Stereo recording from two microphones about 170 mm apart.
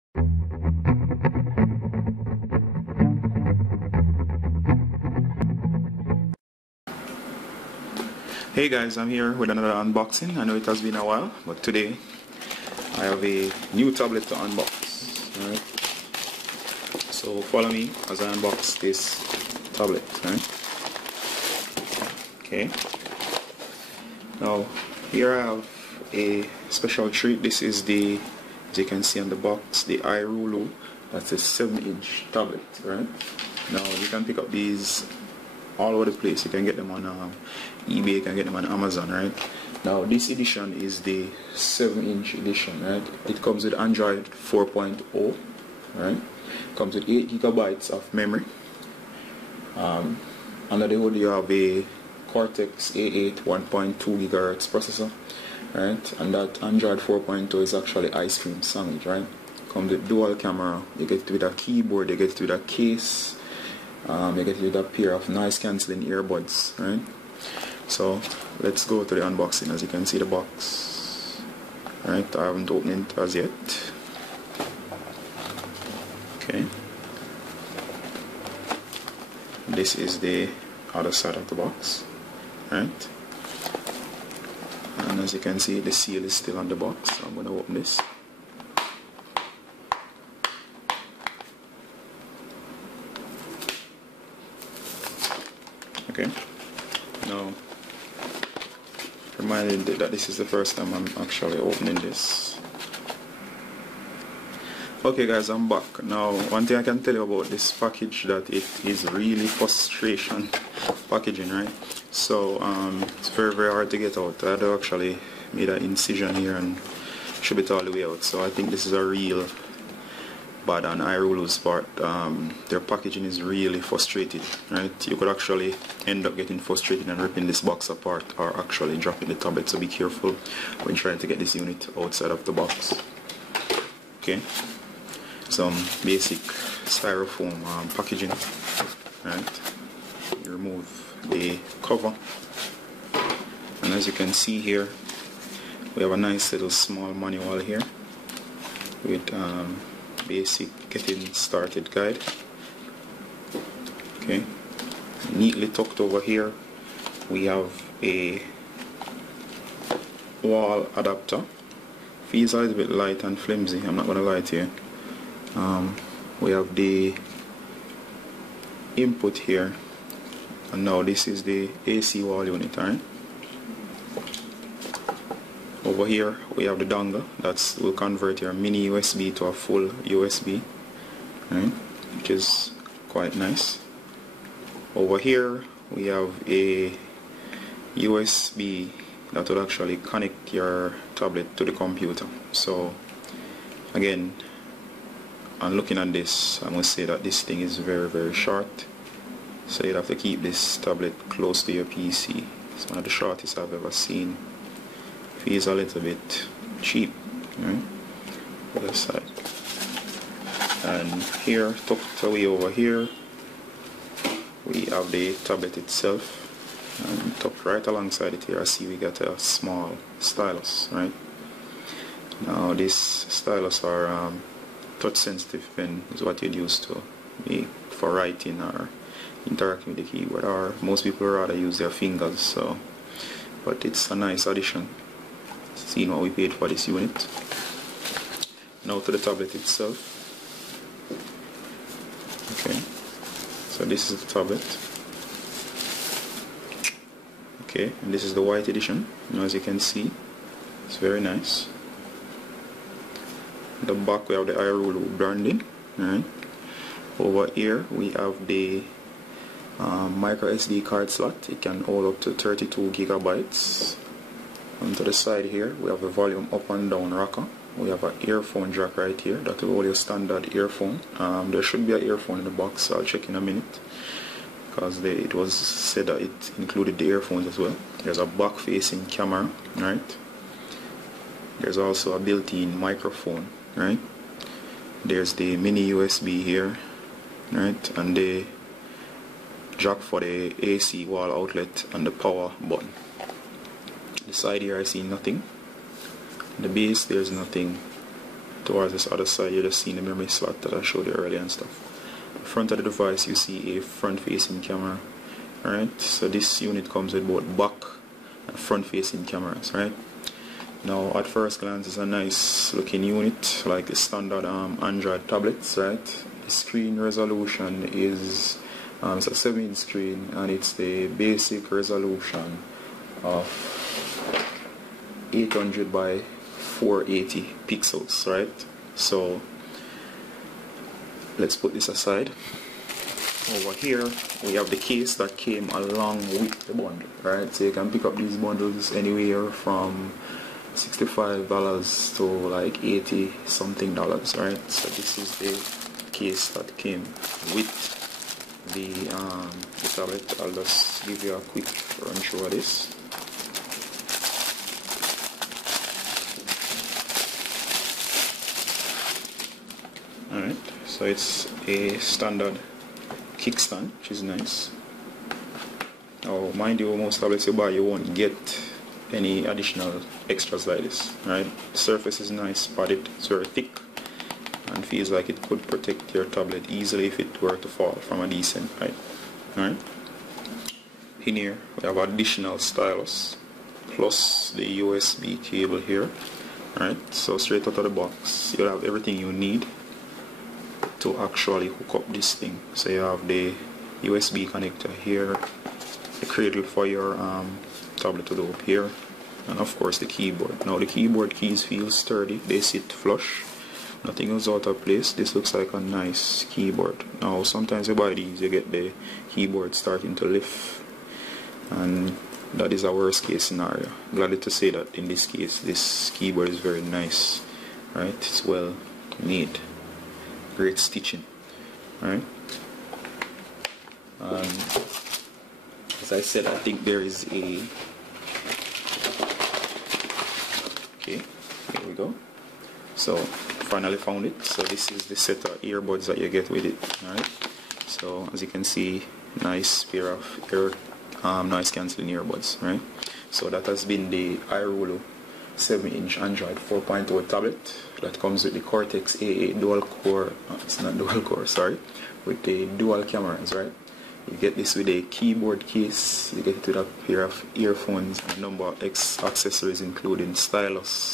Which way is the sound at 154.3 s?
Centre (ahead or behind).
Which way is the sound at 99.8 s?
5° right (ahead or behind).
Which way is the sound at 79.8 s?
Centre (ahead or behind).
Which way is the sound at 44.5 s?
Centre (ahead or behind).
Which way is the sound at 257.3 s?
5° right (ahead or behind).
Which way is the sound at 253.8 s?
Centre (ahead or behind).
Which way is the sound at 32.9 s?
15° left (ahead or behind).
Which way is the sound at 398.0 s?
Centre (ahead or behind).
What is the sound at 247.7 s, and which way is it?
Speech, centre (ahead or behind).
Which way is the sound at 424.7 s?
45° left (ahead or behind).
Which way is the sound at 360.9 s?
Centre (ahead or behind).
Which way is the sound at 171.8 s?
15° right (ahead or behind).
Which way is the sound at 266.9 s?
15° right (ahead or behind).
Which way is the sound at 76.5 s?
Centre (ahead or behind).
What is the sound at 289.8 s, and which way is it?
Speech, 5° right (ahead or behind).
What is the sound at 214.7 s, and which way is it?
Speech, centre (ahead or behind).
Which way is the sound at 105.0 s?
Centre (ahead or behind).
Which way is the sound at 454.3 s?
Centre (ahead or behind).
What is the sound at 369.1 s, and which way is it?
Speech, 5° right (ahead or behind).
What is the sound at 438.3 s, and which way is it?
Speech, 5° right (ahead or behind).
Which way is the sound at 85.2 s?
Centre (ahead or behind).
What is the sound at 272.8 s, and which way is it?
Speech, 5° right (ahead or behind).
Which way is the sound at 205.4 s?
Centre (ahead or behind).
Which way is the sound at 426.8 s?
20° right (ahead or behind).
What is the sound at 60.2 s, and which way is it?
Speech, 20° left (ahead or behind).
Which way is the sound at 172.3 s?
Centre (ahead or behind).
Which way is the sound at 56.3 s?
15° left (ahead or behind).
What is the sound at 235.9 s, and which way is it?
Speech, centre (ahead or behind).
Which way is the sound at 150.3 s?
Centre (ahead or behind).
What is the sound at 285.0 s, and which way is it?
Speech, centre (ahead or behind).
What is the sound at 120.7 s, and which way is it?
Speech, centre (ahead or behind).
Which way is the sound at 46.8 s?
35° left (ahead or behind).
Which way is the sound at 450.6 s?
15° left (ahead or behind).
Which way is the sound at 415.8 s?
Centre (ahead or behind).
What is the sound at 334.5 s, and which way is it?
Speech, centre (ahead or behind).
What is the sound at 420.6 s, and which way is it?
Speech, 5° right (ahead or behind).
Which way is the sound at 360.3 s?
Centre (ahead or behind).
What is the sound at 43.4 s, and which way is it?
Speech, 10° left (ahead or behind).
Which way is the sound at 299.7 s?
5° right (ahead or behind).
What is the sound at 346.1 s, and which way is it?
Speech, centre (ahead or behind).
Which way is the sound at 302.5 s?
5° right (ahead or behind).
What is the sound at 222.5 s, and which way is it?
Speech, 5° right (ahead or behind).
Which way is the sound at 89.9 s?
10° left (ahead or behind).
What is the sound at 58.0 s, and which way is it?
Speech, 35° left (ahead or behind).